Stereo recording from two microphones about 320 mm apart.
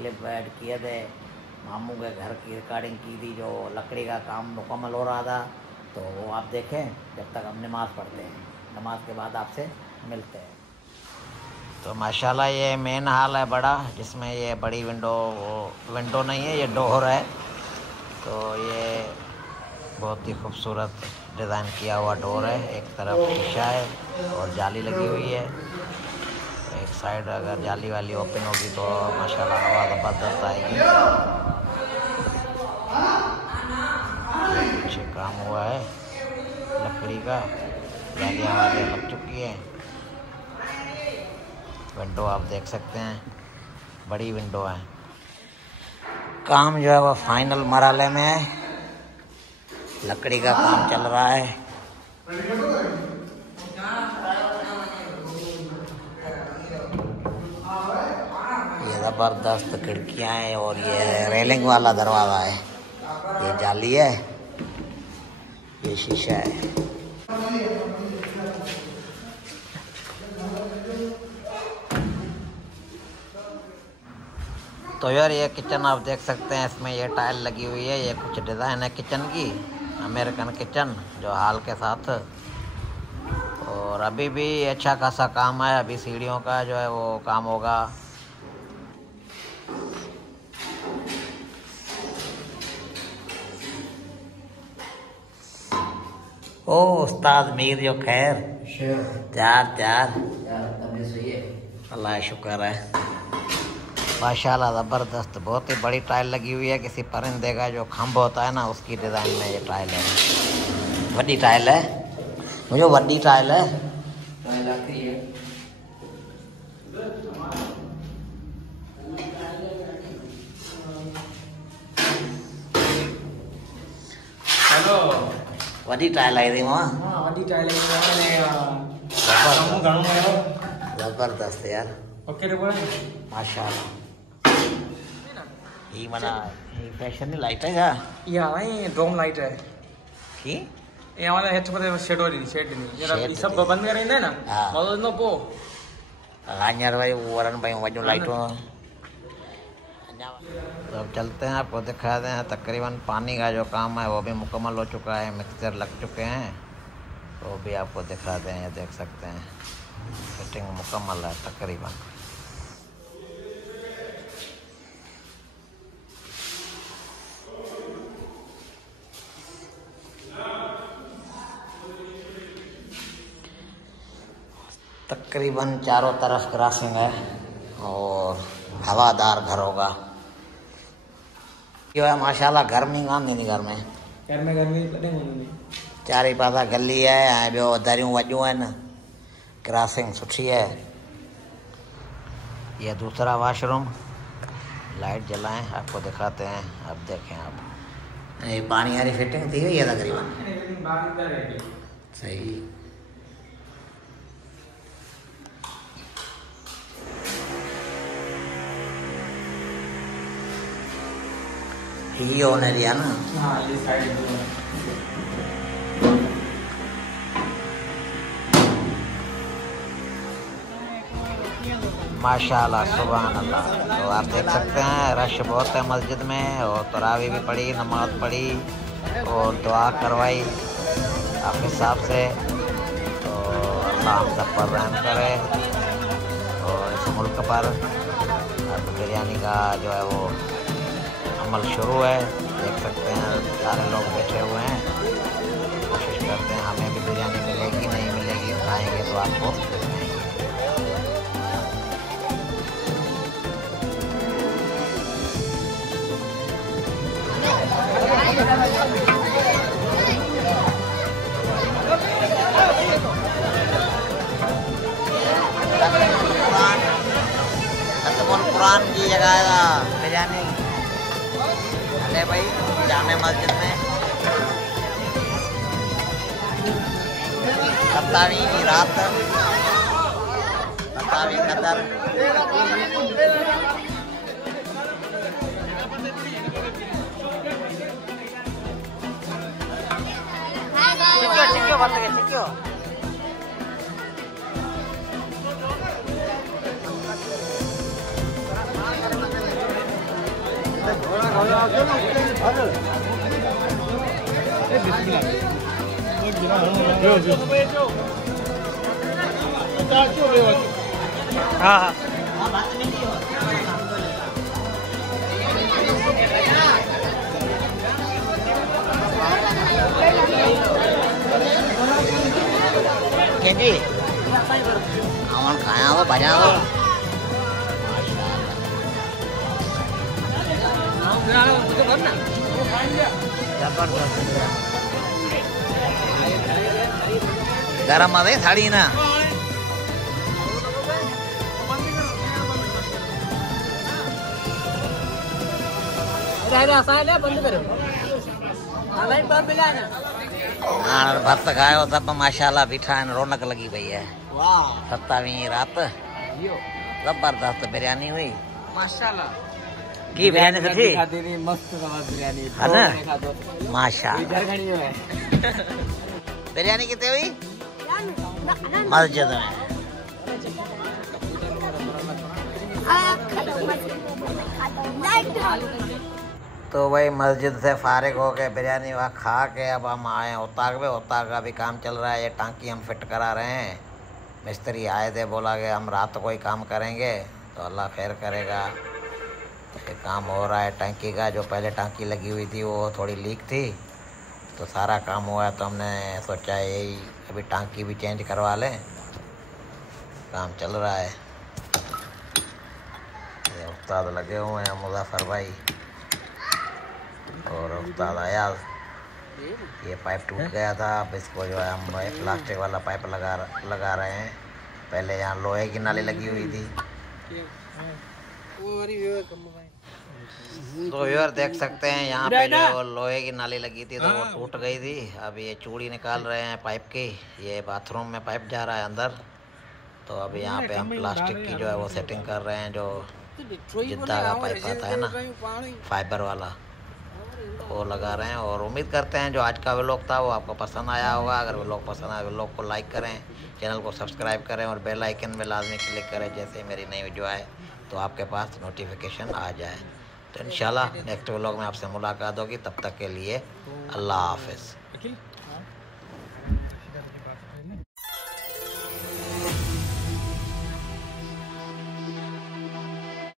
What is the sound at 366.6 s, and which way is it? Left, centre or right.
Speech, centre.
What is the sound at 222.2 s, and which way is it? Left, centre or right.
Speech, centre.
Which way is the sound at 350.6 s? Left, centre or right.
Centre.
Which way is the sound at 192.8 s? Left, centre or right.
Centre.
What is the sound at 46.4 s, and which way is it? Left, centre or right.
A man's voice, centre.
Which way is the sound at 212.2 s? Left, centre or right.
Centre.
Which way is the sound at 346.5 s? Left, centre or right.
Centre.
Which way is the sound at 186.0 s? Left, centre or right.
Centre.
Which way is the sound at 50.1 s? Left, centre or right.
Centre.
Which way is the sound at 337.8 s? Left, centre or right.
Centre.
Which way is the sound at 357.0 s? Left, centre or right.
Centre.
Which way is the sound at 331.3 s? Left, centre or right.
Right.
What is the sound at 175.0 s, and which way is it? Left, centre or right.
A man's voice, centre.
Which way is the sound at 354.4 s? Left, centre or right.
Centre.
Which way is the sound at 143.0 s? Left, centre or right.
Centre.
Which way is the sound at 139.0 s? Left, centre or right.
Centre.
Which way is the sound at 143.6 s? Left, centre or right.
Centre.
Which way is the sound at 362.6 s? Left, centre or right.
Centre.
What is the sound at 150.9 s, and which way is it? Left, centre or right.
A man's voice, centre.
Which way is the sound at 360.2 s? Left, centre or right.
Centre.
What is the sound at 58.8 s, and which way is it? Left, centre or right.
A man's voice, centre.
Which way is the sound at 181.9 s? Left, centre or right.
Centre.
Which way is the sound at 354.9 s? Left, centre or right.
Centre.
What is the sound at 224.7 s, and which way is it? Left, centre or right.
Speech, centre.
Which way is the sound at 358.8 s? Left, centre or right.
Centre.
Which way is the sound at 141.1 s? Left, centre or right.
Centre.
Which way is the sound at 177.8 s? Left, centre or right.
Centre.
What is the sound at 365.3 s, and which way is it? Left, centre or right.
Music, right.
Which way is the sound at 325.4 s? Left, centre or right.
Centre.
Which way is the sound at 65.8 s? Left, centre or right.
Centre.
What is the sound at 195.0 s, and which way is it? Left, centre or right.
Speech, centre.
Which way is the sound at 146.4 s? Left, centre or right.
Centre.